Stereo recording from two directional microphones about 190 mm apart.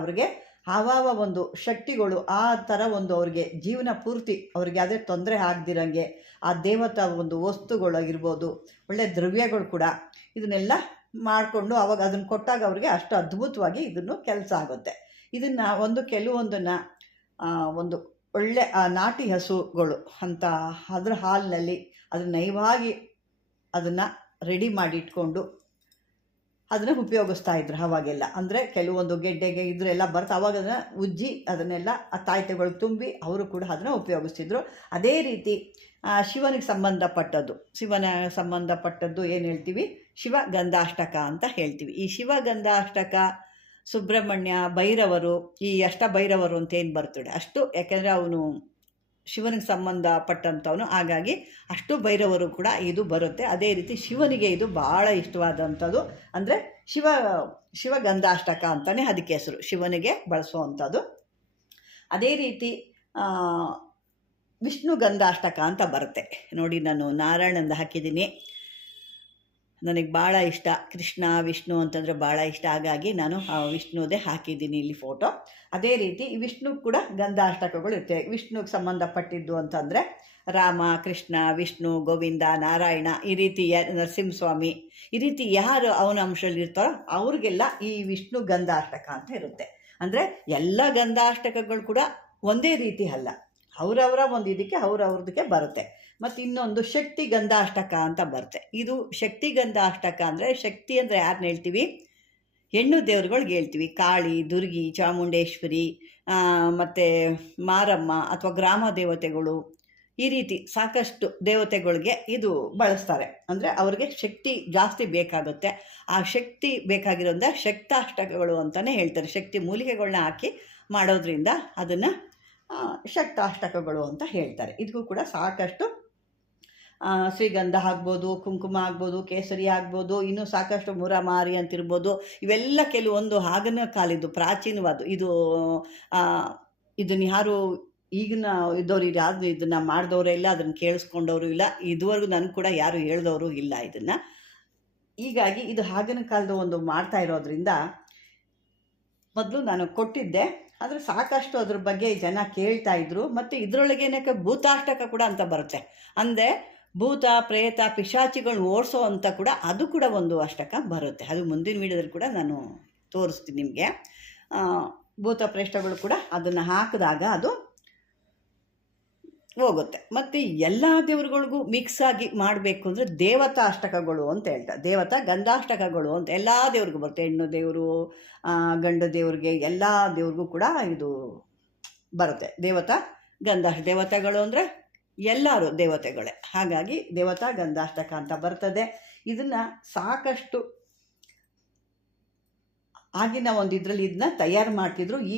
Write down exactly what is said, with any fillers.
ಅವ್ರಿಗೆ ಆವಾವ ಒಂದು ಶಕ್ತಿಗಳು ಆ ಥರ ಒಂದು ಅವ್ರಿಗೆ ಜೀವನ ಪೂರ್ತಿ ಅವ್ರಿಗೆ ಯಾವುದೇ ತೊಂದರೆ ಆಗದಿರಂಗೆ ಆ ದೇವತಾ ಒಂದು ವಸ್ತುಗಳಾಗಿರ್ಬೋದು, ಒಳ್ಳೆಯ ದ್ರವ್ಯಗಳು ಕೂಡ ಇದನ್ನೆಲ್ಲ ಮಾಡಿಕೊಂಡು ಅವಾಗ ಅದನ್ನು ಕೊಟ್ಟಾಗ ಅವ್ರಿಗೆ ಅಷ್ಟು ಅದ್ಭುತವಾಗಿ ಇದನ್ನು ಕೆಲಸ ಆಗುತ್ತೆ. ಇದನ್ನು ಒಂದು ಕೆಲವೊಂದನ್ನು ಒಂದು ಒಳ್ಳೆ ಆ ನಾಟಿ ಹಸುಗಳು ಅಂತ ಅದ್ರ ಹಾಲಿನಲ್ಲಿ ಅದನ್ನು ನಯವಾಗಿ ಅದನ್ನು ರೆಡಿ ಮಾಡಿ ಇಟ್ಕೊಂಡು ಅದನ್ನು ಉಪಯೋಗಿಸ್ತಾ ಇದ್ರು ಅವಾಗೆಲ್ಲ. ಅಂದರೆ ಕೆಲವೊಂದು ಗೆಡ್ಡೆಗೆ ಇದರೆಲ್ಲ ಬರ್ತಾ ಅವಾಗ ಅದನ್ನು ಉಜ್ಜಿ ಅದನ್ನೆಲ್ಲ ಆ ತಾಯ್ತೆಗಳು ತುಂಬಿ ಅವರು ಕೂಡ ಅದನ್ನು ಉಪಯೋಗಿಸ್ತಿದ್ರು. ಅದೇ ರೀತಿ ಶಿವನಿಗೆ ಸಂಬಂಧಪಟ್ಟದ್ದು ಶಿವನ ಸಂಬಂಧಪಟ್ಟದ್ದು ಏನು ಹೇಳ್ತೀವಿ, ಶಿವಗಂಧಾಷ್ಟಕ ಅಂತ ಹೇಳ್ತೀವಿ. ಈ ಶಿವಗಂಧಾಷ್ಟಕ ಸುಬ್ರಹ್ಮಣ್ಯ ಭೈರವರು, ಈ ಅಷ್ಟ ಭೈರವರು ಅಂತ ಏನು ಬರ್ತದೆ ಅಷ್ಟು, ಯಾಕೆಂದರೆ ಅವನು ಶಿವನಿಗೆ ಸಂಬಂಧಪಟ್ಟಂಥವನು, ಹಾಗಾಗಿ ಅಷ್ಟು ಭೈರವರು ಕೂಡ ಇದು ಬರುತ್ತೆ. ಅದೇ ರೀತಿ ಶಿವನಿಗೆ ಇದು ಭಾಳ ಇಷ್ಟವಾದಂಥದ್ದು, ಅಂದರೆ ಶಿವ ಶಿವಗಂಧಾಷ್ಟಕ ಅಂತಲೇ ಅದಕ್ಕೆ ಹೆಸರು, ಶಿವನಿಗೆ ಬಳಸುವಂಥದ್ದು. ಅದೇ ರೀತಿ ವಿಷ್ಣು ಗಂಧಾಷ್ಟಕ ಅಂತ ಬರುತ್ತೆ ನೋಡಿ. ನಾನು ನಾರಾಯಣಂದು ಹಾಕಿದ್ದೀನಿ, ನನಗೆ ಭಾಳ ಇಷ್ಟ, ಕೃಷ್ಣ ವಿಷ್ಣು ಅಂತಂದರೆ ಭಾಳ ಇಷ್ಟ, ಹಾಗಾಗಿ ನಾನು ವಿಷ್ಣುದೇ ಹಾಕಿದ್ದೀನಿ ಇಲ್ಲಿ ಫೋಟೋ. ಅದೇ ರೀತಿ ವಿಷ್ಣು ಕೂಡ ಗಂಧಾಷ್ಟಕಗಳು ಇರ್ತವೆ. ವಿಷ್ಣುಗೆ ಸಂಬಂಧಪಟ್ಟಿದ್ದು ಅಂತಂದರೆ ರಾಮ, ಕೃಷ್ಣ, ವಿಷ್ಣು, ಗೋವಿಂದ, ನಾರಾಯಣ, ಈ ರೀತಿ ನರಸಿಂಹಸ್ವಾಮಿ, ಈ ರೀತಿ ಯಾರು ಅವನ ಅಂಶದಲ್ಲಿ ಇರ್ತಾರೋ ಅವ್ರಿಗೆಲ್ಲ ಈ ವಿಷ್ಣು ಗಂಧಾಷ್ಟಕ ಅಂತ ಇರುತ್ತೆ. ಅಂದರೆ ಎಲ್ಲ ಗಂಧಾಷ್ಟಕಗಳು ಕೂಡ ಒಂದೇ ರೀತಿ ಅಲ್ಲ, ಅವರವರ ಒಂದು ಇದಕ್ಕೆ ಅವ್ರವ್ರದಕ್ಕೆ ಬರುತ್ತೆ. ಮತ್ತು ಇನ್ನೊಂದು ಶಕ್ತಿ ಗಂಧಾಷ್ಟಕ ಅಂತ ಬರುತ್ತೆ. ಇದು ಶಕ್ತಿ ಗಂಧಾಷ್ಟಕ ಅಂದರೆ ಶಕ್ತಿ ಅಂದರೆ ಯಾರನ್ನ ಹೇಳ್ತೀವಿ, ಹೆಣ್ಣು ದೇವ್ರುಗಳ್ಗೆ ಹೇಳ್ತೀವಿ. ಕಾಳಿ, ದುರ್ಗಿ, ಚಾಮುಂಡೇಶ್ವರಿ, ಮತ್ತು ಮಾರಮ್ಮ ಅಥವಾ ಗ್ರಾಮ ದೇವತೆಗಳು, ಈ ರೀತಿ ಸಾಕಷ್ಟು ದೇವತೆಗಳಿಗೆ ಇದು ಬಳಸ್ತಾರೆ. ಅಂದರೆ ಅವ್ರಿಗೆ ಶಕ್ತಿ ಜಾಸ್ತಿ ಬೇಕಾಗುತ್ತೆ. ಆ ಶಕ್ತಿ ಬೇಕಾಗಿರೋದ್ರಿಂದ ಶಕ್ತಾಷ್ಟಕಗಳು ಅಂತಲೇ ಹೇಳ್ತಾರೆ. ಶಕ್ತಿ ಮೂಲಿಕೆಗಳನ್ನ ಹಾಕಿ ಮಾಡೋದ್ರಿಂದ ಅದನ್ನು ಶಕ್ತಾಷ್ಟಕಗಳು ಅಂತ ಹೇಳ್ತಾರೆ. ಇದಕ್ಕೂ ಕೂಡ ಸಾಕಷ್ಟು ಶ್ರೀಗಂಧ ಆಗ್ಬೋದು, ಕುಂಕುಮ ಆಗ್ಬೋದು, ಕೇಸರಿ ಆಗ್ಬೋದು, ಇನ್ನೂ ಸಾಕಷ್ಟು ಮುರಮಾರಿ ಅಂತಿರ್ಬೋದು, ಇವೆಲ್ಲ ಕೆಲವೊಂದು ಆಗಿನ ಕಾಲಿದ್ದು ಪ್ರಾಚೀನವಾದ ಇದು. ಇದನ್ನು ಯಾರು ಈಗಿನ ಇದ್ದವ್ರು ಯಾರು ಇದನ್ನು ಮಾಡಿದವರು ಇಲ್ಲ, ಅದನ್ನು ಕೇಳಿಸ್ಕೊಂಡವರು ಇಲ್ಲ, ಇದುವರೆಗೂ ನನಗೆ ಕೂಡ ಯಾರು ಹೇಳಿದವರು ಇಲ್ಲ ಇದನ್ನು. ಹೀಗಾಗಿ ಇದು ಆಗಿನ ಕಾಲದ ಒಂದು ಮಾಡ್ತಾ ಇರೋದ್ರಿಂದ ಮೊದಲು ನಾನು ಕೊಟ್ಟಿದ್ದೆ, ಆದರೆ ಸಾಕಷ್ಟು ಅದ್ರ ಬಗ್ಗೆ ಜನ ಕೇಳ್ತಾಯಿದ್ರು. ಮತ್ತು ಇದರೊಳಗೆ ಏನಕ್ಕೆ ಭೂತಾಷ್ಟಕ ಕೂಡ ಅಂತ ಬರುತ್ತೆ, ಅಂದರೆ ಭೂತ ಪ್ರೇತ ಪಿಶಾಚಿಗಳು ಓಡಿಸೋ ಅಂತ ಕೂಡ ಅದು ಕೂಡ ಒಂದು ಅಷ್ಟಕ ಬರುತ್ತೆ. ಅದು ಮುಂದಿನ ವೀಡಿಯೋದಲ್ಲಿ ಕೂಡ ನಾನು ತೋರಿಸ್ತೀನಿ ನಿಮಗೆ. ಭೂತ ಪ್ರೇಷ್ಟಗಳು ಕೂಡ ಅದನ್ನು ಹಾಕಿದಾಗ ಅದು ಹೋಗುತ್ತೆ. ಮತ್ತು ಎಲ್ಲ ದೇವರುಗಳಿಗೂ ಮಿಕ್ಸ್ ಆಗಿ ಮಾಡಬೇಕು ಅಂದರೆ ದೇವತಾ ಅಷ್ಟಕಗಳು ಅಂತ ಹೇಳ್ತಾರೆ. ದೇವತಾ ಗಂಧಾಷ್ಟಕಗಳು ಅಂತ ಎಲ್ಲ ದೇವ್ರಿಗೂ ಬರುತ್ತೆ. ಹೆಣ್ಣು ದೇವರು, ಗಂಡು ದೇವ್ರಿಗೆ, ಎಲ್ಲ ದೇವ್ರಿಗೂ ಕೂಡ ಇದು ಬರುತ್ತೆ. ದೇವತಾ ಗಂಧಾಷ್ಟ ದೇವತೆಗಳು ಅಂದರೆ ಎಲ್ಲರೂ ದೇವತೆಗಳೇ, ಹಾಗಾಗಿ ದೇವತಾ ಗಂಧಾಷ್ಟಕ ಅಂತ ಬರ್ತದೆ. ಇದನ್ನು ಸಾಕಷ್ಟು ಆಗಿನ ಒಂದು ಇದರಲ್ಲಿ ಇದನ್ನ ತಯಾರು ಮಾಡ್ತಿದ್ರು. ಈ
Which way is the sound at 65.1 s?
25° left (ahead or behind).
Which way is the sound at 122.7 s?
20° left (ahead or behind).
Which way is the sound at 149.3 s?
25° left (ahead or behind).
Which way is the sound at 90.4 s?
25° left (ahead or behind).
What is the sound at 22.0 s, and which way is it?
Speech, 25° left (ahead or behind).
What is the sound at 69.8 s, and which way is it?
Speech, 35° left (ahead or behind).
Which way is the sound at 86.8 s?
25° left (ahead or behind).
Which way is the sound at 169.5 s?
30° left (ahead or behind).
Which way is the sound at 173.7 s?
20° left (ahead or behind).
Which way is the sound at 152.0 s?
20° left (ahead or behind).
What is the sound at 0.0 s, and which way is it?
Speech, 25° left (ahead or behind).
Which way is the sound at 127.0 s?
25° left (ahead or behind).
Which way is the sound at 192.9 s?
20° left (ahead or behind).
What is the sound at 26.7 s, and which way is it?
Speech, 20° left (ahead or behind).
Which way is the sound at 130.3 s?
20° left (ahead or behind).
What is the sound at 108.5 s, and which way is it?
Speech, 30° left (ahead or behind).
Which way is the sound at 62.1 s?
25° left (ahead or behind).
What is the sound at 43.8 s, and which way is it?
Speech, 30° left (ahead or behind).